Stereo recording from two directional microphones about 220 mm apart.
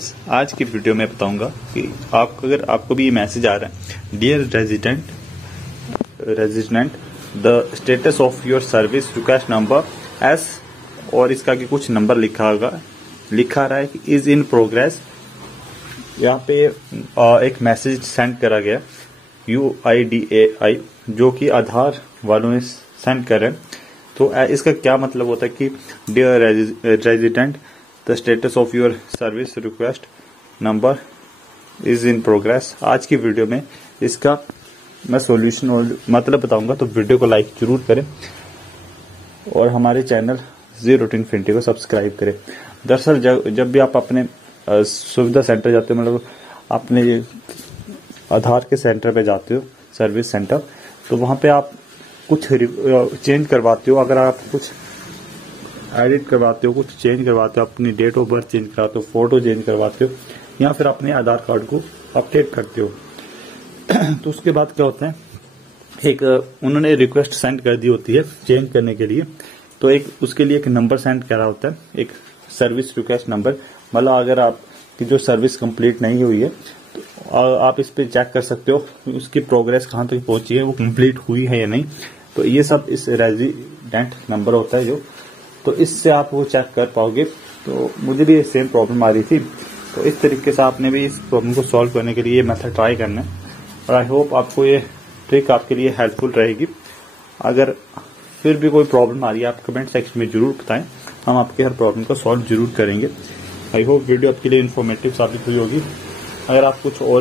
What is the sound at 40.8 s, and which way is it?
Speech, centre (ahead or behind).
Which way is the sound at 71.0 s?
65° right (ahead or behind).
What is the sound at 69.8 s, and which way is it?
Speech, 25° right (ahead or behind).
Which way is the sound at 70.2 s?
45° right (ahead or behind).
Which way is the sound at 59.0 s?
20° right (ahead or behind).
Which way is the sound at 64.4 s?
35° right (ahead or behind).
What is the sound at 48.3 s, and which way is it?
Speech, 10° left (ahead or behind).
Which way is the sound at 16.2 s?
20° left (ahead or behind).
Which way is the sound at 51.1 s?
Centre (ahead or behind).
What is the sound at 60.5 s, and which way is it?
Speech, 40° right (ahead or behind).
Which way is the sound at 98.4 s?
Centre (ahead or behind).